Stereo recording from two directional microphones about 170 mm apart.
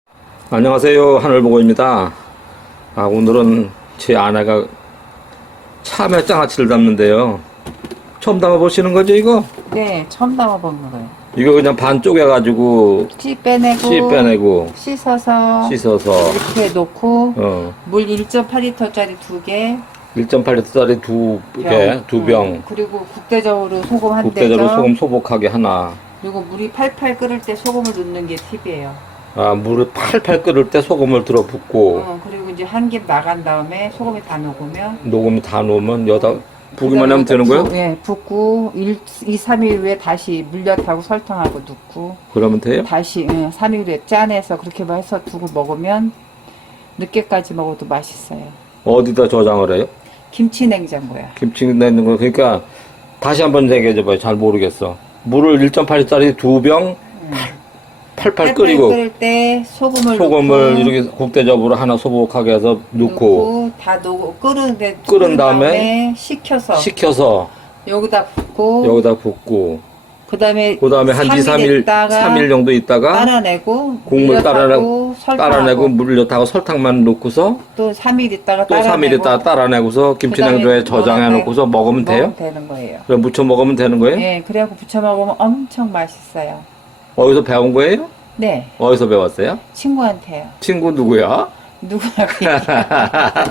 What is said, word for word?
안녕하세요, 하늘보고입니다. 아, 오늘은 제 아내가 참외 장아찌를 담는데요. 처음 담아보시는 거죠, 이거? 네, 처음 담아보는 거예요. 이거 그냥 반 쪼개가지고 씨 빼내고 씨 빼내고 씻어서 씻어서 이렇게 놓고 어. 물 일 점 팔 리터짜리 두 개 일 점 팔 리터짜리 두 개, 두 병. 음, 그리고 국대적으로 소금 한 대죠. 국대적으로 소금 소복하게 하나. 그리고 물이 팔팔 끓을 때 소금을 넣는 게 팁이에요. 아, 물을 팔팔 끓을 때 소금을 들어붓고. 어, 그리고 이제 한 개 나간 다음에 소금이 다 녹으면. 녹음이 다 녹으면 여기다 부기만 하면 되는 거예요? 예, 붓고 이, 삼 일 후에 다시 물엿하고 설탕하고 넣고. 그러면 돼요? 다시 예, 삼 일 후에 짜내서 그렇게 해서 두고 먹으면 늦게까지 먹어도 맛있어요. 어디다 저장을 해요? 김치 냉장고요. 김치 냉장고. 그러니까 다시 한번 얘기해 봐요. 잘 모르겠어. 물을 일 점 팔 리터짜리 두 병 음. 팔팔 끓이고 끓일 때 소금을 소금을 넣고, 이렇게 국대접으로 하나 소복하게 해서 넣고, 넣고 다 넣고 끓은 데 끓은 다음에, 다음에 식혀서 식혀서 여기다 붓고 여기다 붓고 그다음에 그다음에 한 이, 삼 일 삼 일 정도 있다가 따라내고 국물 따라내고 따라내고 물엿하고 설탕만 넣고서 또 삼 일 있다가 또 삼 일 있다가 따라내고서 김치냉장고에 저장해 놓고서 먹으면 돼요? 되는 거예요. 그럼 무쳐 먹으면 되는 거예요? 네, 그래갖고 부쳐 먹으면 엄청 맛있어요. 어디서 배운 거예요? 네. 어디서 배웠어요? 친구한테요. 친구 누구야? 누구라고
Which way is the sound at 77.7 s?
40° right (ahead or behind).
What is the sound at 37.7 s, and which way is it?
Speech, 20° right (ahead or behind).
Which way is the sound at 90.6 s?
Centre (ahead or behind).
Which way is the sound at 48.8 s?
5° left (ahead or behind).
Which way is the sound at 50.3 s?
35° right (ahead or behind).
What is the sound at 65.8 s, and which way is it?
Speech, 45° right (ahead or behind).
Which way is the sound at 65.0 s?
10° left (ahead or behind).